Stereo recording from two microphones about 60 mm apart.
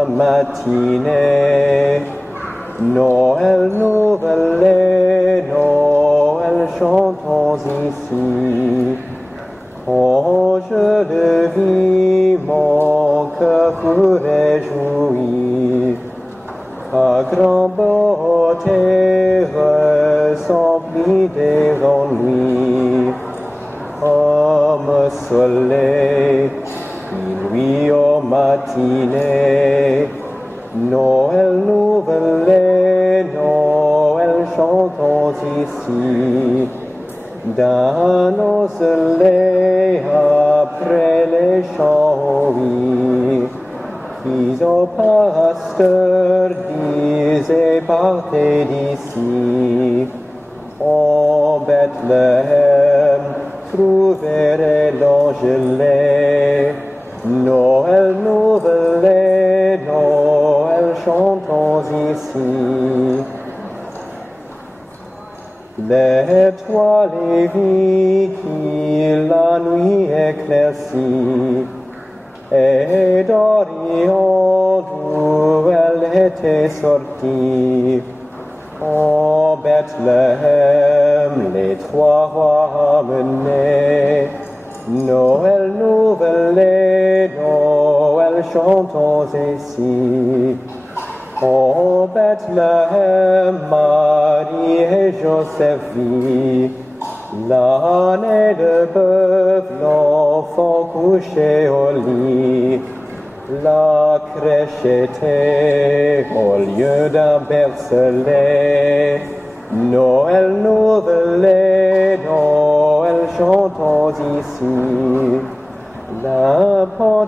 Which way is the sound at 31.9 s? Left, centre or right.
Centre.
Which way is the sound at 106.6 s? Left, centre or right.
Centre.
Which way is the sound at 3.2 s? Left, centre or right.
Centre.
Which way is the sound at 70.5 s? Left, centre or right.
Centre.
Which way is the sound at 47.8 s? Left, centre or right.
Centre.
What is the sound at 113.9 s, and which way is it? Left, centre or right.
Mantra, centre.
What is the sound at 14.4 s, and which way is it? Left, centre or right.
Mantra, centre.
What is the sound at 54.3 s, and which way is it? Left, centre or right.
Mantra, centre.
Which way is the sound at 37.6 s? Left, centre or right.
Centre.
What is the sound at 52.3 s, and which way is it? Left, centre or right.
Carnatic music, centre.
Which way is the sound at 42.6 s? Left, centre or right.
Left.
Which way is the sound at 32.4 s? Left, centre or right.
Centre.